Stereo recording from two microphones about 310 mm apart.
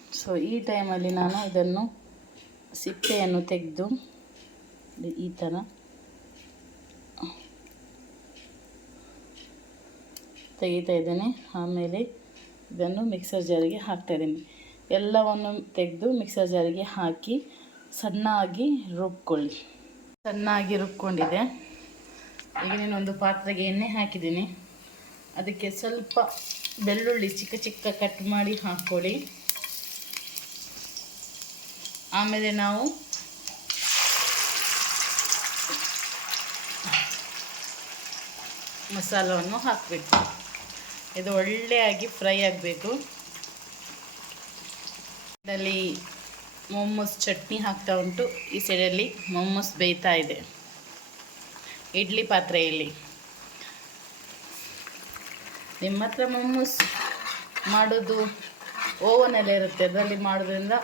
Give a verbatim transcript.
So ಈ ಟೈಮಲ್ಲಿ ನಾನು ಇದನ್ನು ಸಿಪ್ಪೆಯನ್ನು ತೆಗೆದು ಈ ಥರ ತೆಗಿತಾ ಇದ್ದೇನೆ. ಆಮೇಲೆ ಇದನ್ನು ಮಿಕ್ಸರ್ ಜಾರಿಗೆ ಹಾಕ್ತಾಯಿದ್ದೀನಿ. ಎಲ್ಲವನ್ನು ತೆಗೆದು ಮಿಕ್ಸರ್ ಜಾರಿಗೆ ಹಾಕಿ ಸಣ್ಣಾಗಿ ರುಬ್ಕೊಳ್ಳಿ. ಸಣ್ಣಾಗಿ ರುಬ್ಕೊಂಡಿದೆ. ಈಗ ನಾನೊಂದು ಪಾತ್ರೆಗೆ ಎಣ್ಣೆ ಹಾಕಿದ್ದೀನಿ. ಅದಕ್ಕೆ ಸ್ವಲ್ಪ ಬೆಳ್ಳುಳ್ಳಿ ಚಿಕ್ಕ ಚಿಕ್ಕ ಕಟ್ ಮಾಡಿ ಹಾಕ್ಕೊಳ್ಳಿ. ಆಮೇಲೆ ನಾವು ಮಸಾಲವನ್ನು ಹಾಕಬೇಕು. ಇದು ಒಳ್ಳೆಯಾಗಿ ಫ್ರೈ ಆಗಬೇಕು. ಇದರಲ್ಲಿ ಮೊಮೋಸ್ ಚಟ್ನಿ ಹಾಕ್ತಾ ಉಂಟು. ಈ ಸೈಡಲ್ಲಿ ಮೊಮೋಸ್ ಬೇಯ್ತಾ ಇದೆ ಇಡ್ಲಿ ಪಾತ್ರೆಯಲ್ಲಿ. ನಿಮ್ಮ ಹತ್ರ ಮೊಮೋಸ್ ಮಾಡೋದು ಓವನಲ್ಲಿ ಇರುತ್ತೆ, ಅದರಲ್ಲಿ ಮಾಡೋದ್ರಿಂದ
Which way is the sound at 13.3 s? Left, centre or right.
Centre.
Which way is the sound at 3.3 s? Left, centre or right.
Centre.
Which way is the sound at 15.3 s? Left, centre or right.
Right.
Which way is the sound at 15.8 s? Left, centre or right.
Centre.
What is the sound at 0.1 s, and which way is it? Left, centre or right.
A woman's voice, centre.